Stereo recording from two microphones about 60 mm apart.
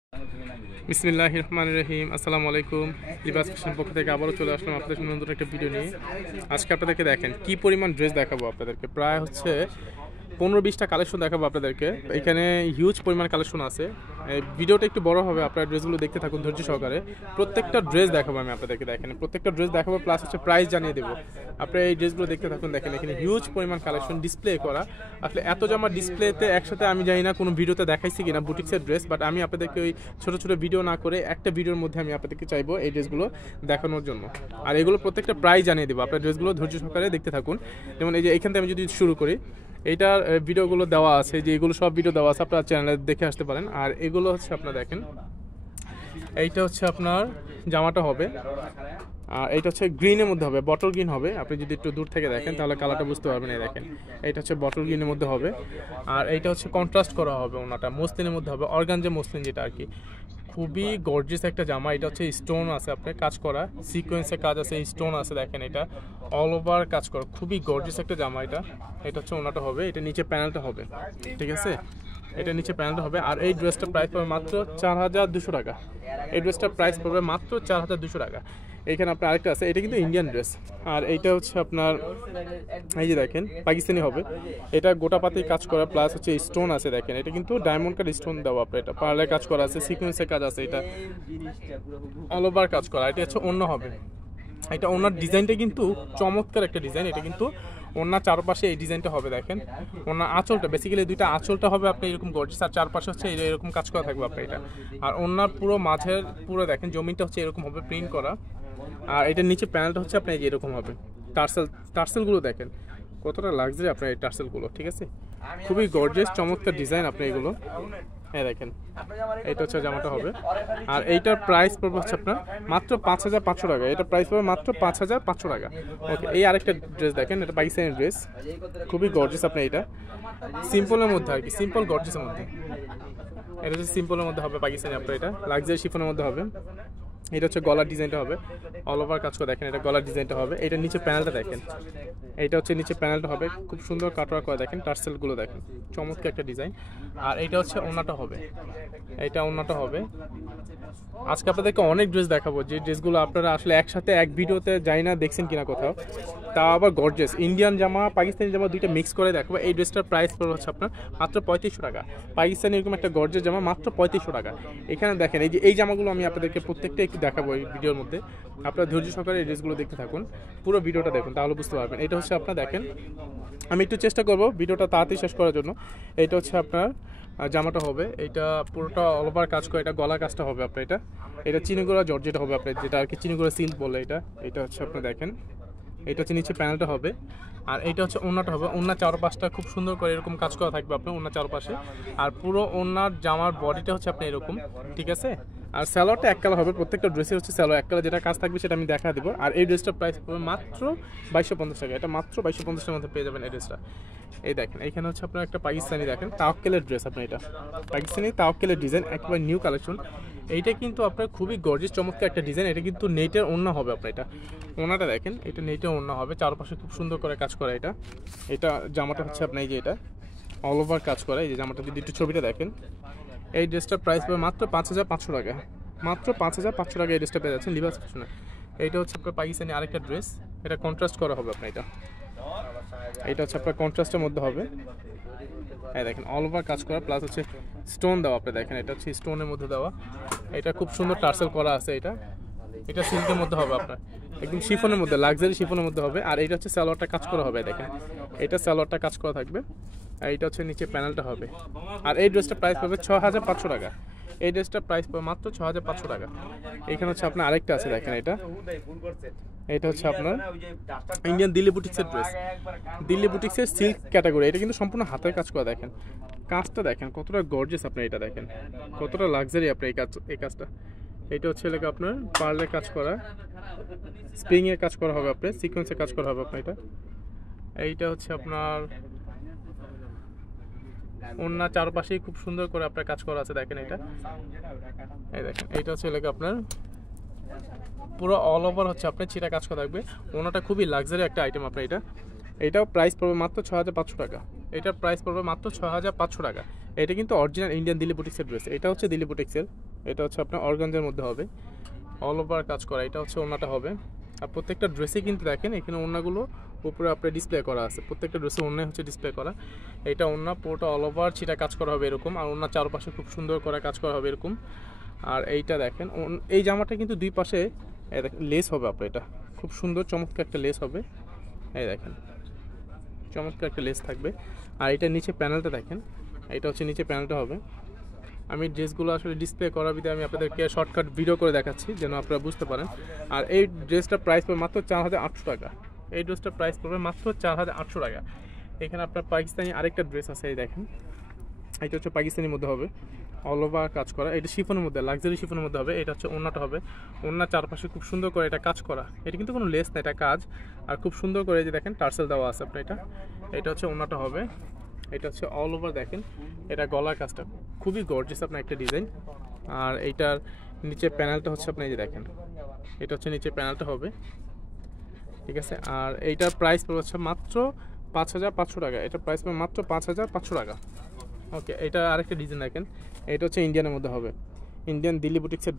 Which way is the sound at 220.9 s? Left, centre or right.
Left.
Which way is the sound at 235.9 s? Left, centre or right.
Left.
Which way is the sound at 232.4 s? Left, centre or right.
Left.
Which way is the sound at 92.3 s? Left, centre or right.
Left.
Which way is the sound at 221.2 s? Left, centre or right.
Left.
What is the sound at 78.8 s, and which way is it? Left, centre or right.
A man's voice, left.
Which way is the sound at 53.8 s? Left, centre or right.
Left.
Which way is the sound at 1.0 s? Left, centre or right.
Left.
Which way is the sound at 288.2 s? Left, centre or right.
Left.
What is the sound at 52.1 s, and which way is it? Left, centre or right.
Speech, left.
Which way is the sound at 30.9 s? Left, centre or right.
Left.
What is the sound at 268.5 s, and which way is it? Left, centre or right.
Speech, centre.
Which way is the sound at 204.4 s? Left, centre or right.
Left.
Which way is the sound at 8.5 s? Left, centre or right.
Left.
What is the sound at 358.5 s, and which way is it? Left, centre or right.
Speech, left.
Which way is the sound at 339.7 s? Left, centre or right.
Left.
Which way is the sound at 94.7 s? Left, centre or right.
Left.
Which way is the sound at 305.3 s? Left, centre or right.
Left.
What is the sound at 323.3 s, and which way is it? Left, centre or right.
A man's voice, left.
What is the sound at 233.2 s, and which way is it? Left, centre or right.
Speech, left.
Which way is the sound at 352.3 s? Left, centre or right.
Left.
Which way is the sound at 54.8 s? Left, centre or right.
Left.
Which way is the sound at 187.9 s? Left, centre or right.
Left.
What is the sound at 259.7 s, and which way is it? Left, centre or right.
Speech, left.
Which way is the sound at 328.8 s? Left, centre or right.
Left.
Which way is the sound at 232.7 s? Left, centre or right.
Centre.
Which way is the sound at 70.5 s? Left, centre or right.
Left.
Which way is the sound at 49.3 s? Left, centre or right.
Left.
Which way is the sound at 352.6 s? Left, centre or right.
Left.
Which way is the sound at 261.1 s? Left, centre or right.
Left.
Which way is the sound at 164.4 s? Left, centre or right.
Left.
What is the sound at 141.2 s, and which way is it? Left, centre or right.
Speech, left.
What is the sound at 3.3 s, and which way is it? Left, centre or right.
Speech, left.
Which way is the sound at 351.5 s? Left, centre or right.
Left.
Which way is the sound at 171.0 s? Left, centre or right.
Centre.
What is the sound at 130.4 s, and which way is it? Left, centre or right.
Speech, left.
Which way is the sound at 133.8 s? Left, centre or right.
Left.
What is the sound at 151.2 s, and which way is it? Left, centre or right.
Speech, left.